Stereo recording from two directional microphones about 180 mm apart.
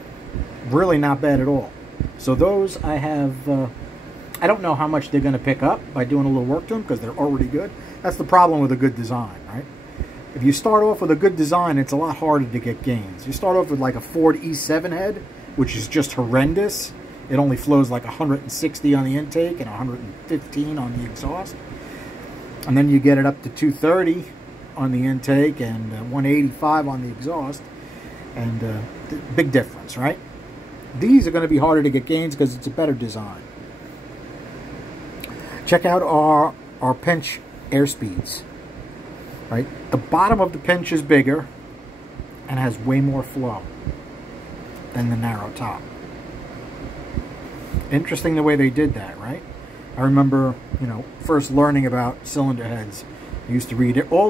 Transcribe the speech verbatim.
really not bad at all. So those I have, uh, I don't know how much they're going to pick up by doing a little work to them because they're already good. That's the problem with a good design, right? If you start off with a good design, it's a lot harder to get gains. You start off with like a Ford E seven head, which is just horrendous. It only flows like one hundred sixty on the intake and one hundred fifteen on the exhaust. And then you get it up to two thirty on the intake and uh, one eighty-five on the exhaust. And uh, big difference, right? These are going to be harder to get gains because it's a better design. Check out our, our pinch airspeeds. Right? The bottom of the pinch is bigger and has way more flow than the narrow top. Interesting the way they did that, right? I remember, you know, first learning about cylinder heads. I used to read it all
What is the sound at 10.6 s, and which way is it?
Speech, 5° left (ahead or behind).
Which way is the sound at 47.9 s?
5° left (ahead or behind).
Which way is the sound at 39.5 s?
5° left (ahead or behind).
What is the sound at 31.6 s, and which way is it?
Speech, 20° left (ahead or behind).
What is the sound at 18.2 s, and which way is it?
Speech, centre (ahead or behind).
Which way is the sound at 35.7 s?
10° left (ahead or behind).